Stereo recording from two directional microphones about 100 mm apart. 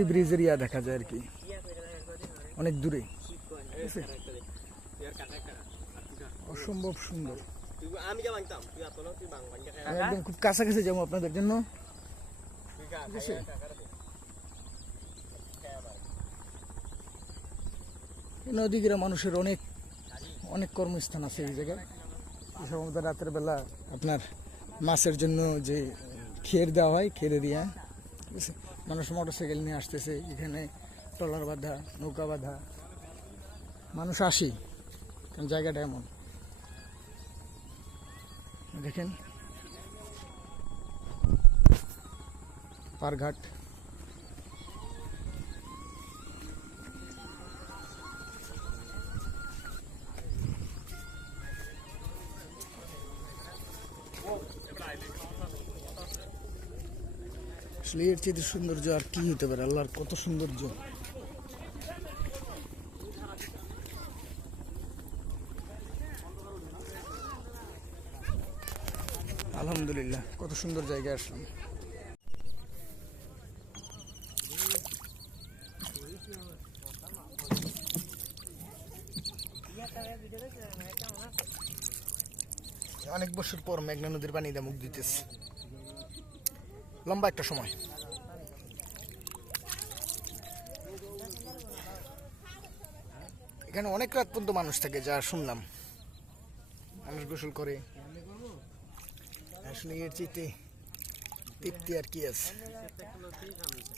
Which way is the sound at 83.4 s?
5° right (ahead or behind).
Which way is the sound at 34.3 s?
55° left (ahead or behind).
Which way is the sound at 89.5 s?
15° left (ahead or behind).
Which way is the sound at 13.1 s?
50° left (ahead or behind).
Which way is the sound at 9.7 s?
25° left (ahead or behind).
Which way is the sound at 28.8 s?
75° left (ahead or behind).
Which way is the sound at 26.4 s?
90° left.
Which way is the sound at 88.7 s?
50° right (ahead or behind).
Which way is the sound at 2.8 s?
Centre (ahead or behind).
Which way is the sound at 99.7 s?
Centre (ahead or behind).